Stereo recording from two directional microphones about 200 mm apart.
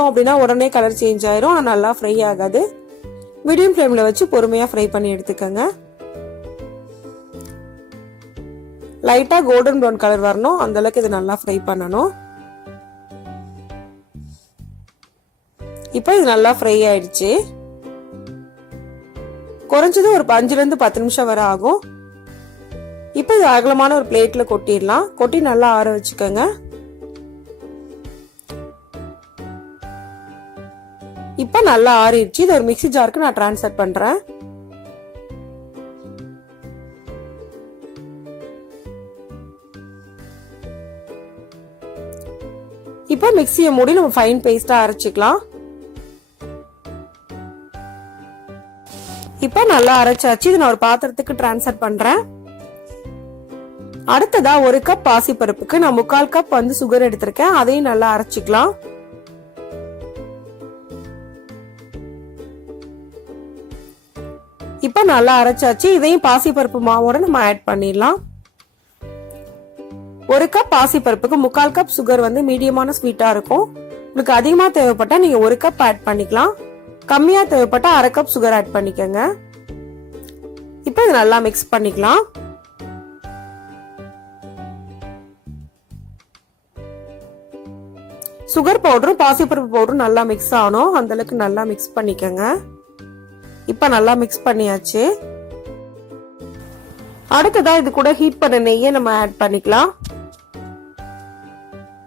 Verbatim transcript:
அப்படின்னா உடனே colour change ஆயிரும், ஆனால் நல்லா ஃப்ரை ஆகாது. மீடியம் ஃப்ளேமில் வச்சு பொறுமையாக ஃப்ரை பண்ணி எடுத்துக்கோங்க. லைட்டாக கோல்டன் ப்ரௌன் கலர் வரணும், அந்த அளவுக்கு இது நல்லா ஃப்ரை பண்ணணும். இப்போ இது நல்லா ஃப்ரை ஆயிடுச்சு. குறைஞ்சது ஒரு அஞ்சுலேருந்து பத்து நிமிஷம் வரை ஆகும். இப்போ இது அகலமான ஒரு பிளேட்ல கொட்டிடலாம். கொட்டி நல்லா ஆற வச்சுக்கோங்க. இப்போ நல்லா ஆறிடுச்சு. இது ஒரு மிக்ஸி ஜாருக்கு நான் டிரான்ஸ்ஃபர் பண்றேன். இப்போ மிக்ஸியை மூடி நம்ம ஃபைன் பேஸ்டா அரைச்சிக்கலாம். இப்போ நல்லா அரைச்சாச்சு. இது நான் ஒரு பாத்திரத்துக்கு டிரான்ஸ்ஃபர் பண்றேன். அடுத்ததா ஒரு கப் பாசிப்பருப்புக்கு நான் முக்கால் கப் வந்து சுகர் எடுத்திருக்கேன். அதையும் நல்லா அரைச்சிக்கலாம். இப்ப நல்லா அரைச்சாச்சு. இதையும் பாசிப்பருப்பு மாவோட நம்ம ஆட் பண்ணிடலாம். ஒரு கப் பாசிப்பருப்புக்கு முக்கால் கப் சுகர் வந்து மீடியமான ஸ்வீட்டா இருக்கும். உங்களுக்கு அதிகமா தேவைப்பட்டா நீங்க ஒரு கப் ஆட் பண்ணிக்கலாம். கம்மியா தேவைப்பட்டா அரை கப் சுகர் ஆட் பண்ணிக்கோங்க. இப்ப இது நல்லா மிக்ஸ் பண்ணிக்கலாம். சுகர் பவுடரும் பாசிப்பருப்பு பவுடரும் நல்லா மிக்ஸ் ஆகணும், அந்த அளவுக்கு நல்லா மிக்ஸ் பண்ணிக்கோங்க. இப்ப நல்லா மிக்ஸ் பண்ணியாச்சு. அடுத்ததா இது கூட ஹீட் பண்ண நெய்யை நம்ம ஆட் பண்ணிக்கலாம்.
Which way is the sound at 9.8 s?
20° left (ahead or behind).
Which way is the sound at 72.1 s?
20° left (ahead or behind).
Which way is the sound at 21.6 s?
10° left (ahead or behind).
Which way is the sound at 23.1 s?
25° left (ahead or behind).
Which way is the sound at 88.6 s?
20° left (ahead or behind).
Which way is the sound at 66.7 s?
10° left (ahead or behind).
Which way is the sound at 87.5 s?
5° left (ahead or behind).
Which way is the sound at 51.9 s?
30° left (ahead or behind).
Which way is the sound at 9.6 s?
10° left (ahead or behind).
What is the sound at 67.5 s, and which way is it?
Speech, 20° left (ahead or behind).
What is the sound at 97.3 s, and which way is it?
A woman's voice, 15° left (ahead or behind).